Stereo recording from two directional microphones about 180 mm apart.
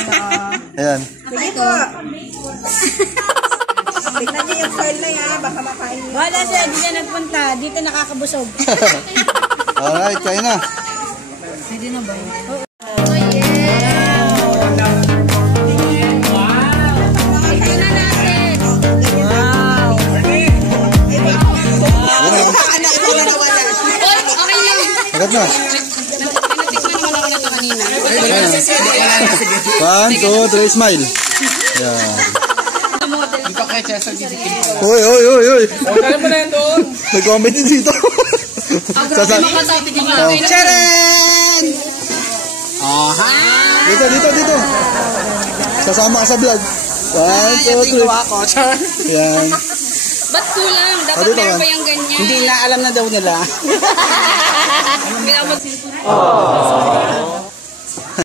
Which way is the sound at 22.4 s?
45° left (ahead or behind).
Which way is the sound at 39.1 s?
20° left (ahead or behind).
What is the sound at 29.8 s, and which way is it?
Speech, 35° left (ahead or behind).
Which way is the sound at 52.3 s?
20° left (ahead or behind).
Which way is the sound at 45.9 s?
25° left (ahead or behind).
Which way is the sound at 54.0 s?
15° left (ahead or behind).